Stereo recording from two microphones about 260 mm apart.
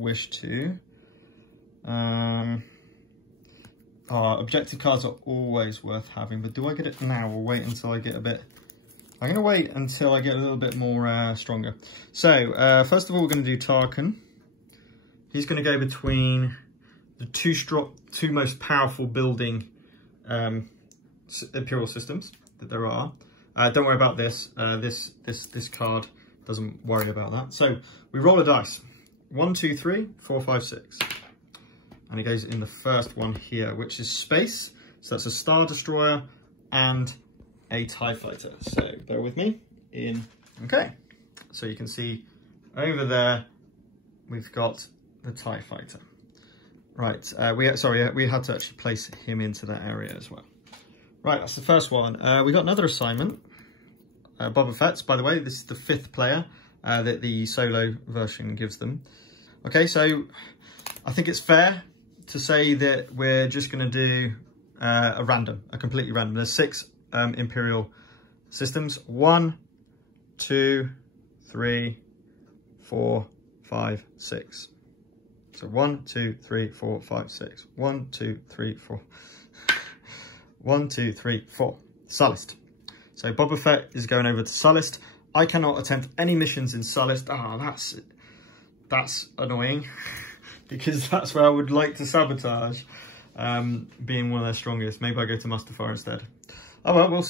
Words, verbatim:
wish to. Um, oh, objective cards are always worth having, but do I get it now or wait until I get a bit... I'm going to wait until I get a little bit more uh, stronger. So, uh, first of all, we're going to do Tarkin. He's going to go between the two, two most powerful building um, Imperial systems that there are. Uh, don't worry about this. Uh, this this this card doesn't worry about that. So we roll a dice. One, two, three, four, five, six. And it goes in the first one here, which is space. So that's a Star Destroyer and a TIE Fighter. So bear with me. In okay. So you can see over there we've got the TIE Fighter. Right. Uh, we sorry we had to actually place him into that area as well. Right. That's the first one. Uh, we got another assignment. Uh, Boba Fett's, by the way. This is the fifth player uh, that the solo version gives them. Okay. So I think it's fair to say that we're just going to do uh, a random, a completely random. There's six um, Imperial systems. One, two, three, four, five, six. So one, two, three, four, five, six. One, two, three, four. One, two, three, four. Sullust. So Boba Fett is going over to Sullust. I cannot attempt any missions in Sullust. Ah, oh, that's that's annoying. Because that's where I would like to sabotage, um, being one of their strongest. Maybe I go to Mustafar instead. Oh well, we'll see.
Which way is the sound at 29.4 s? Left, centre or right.
Centre.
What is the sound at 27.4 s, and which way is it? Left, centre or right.
Speech, left.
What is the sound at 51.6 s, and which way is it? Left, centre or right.
Speech, left.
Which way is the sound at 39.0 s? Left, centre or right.
Left.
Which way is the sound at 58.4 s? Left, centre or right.
Centre.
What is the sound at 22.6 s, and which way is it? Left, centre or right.
Speech, centre.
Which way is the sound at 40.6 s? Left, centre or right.
Centre.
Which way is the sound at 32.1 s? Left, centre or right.
Centre.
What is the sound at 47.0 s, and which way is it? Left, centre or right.
Speech, centre.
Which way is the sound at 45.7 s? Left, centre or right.
Centre.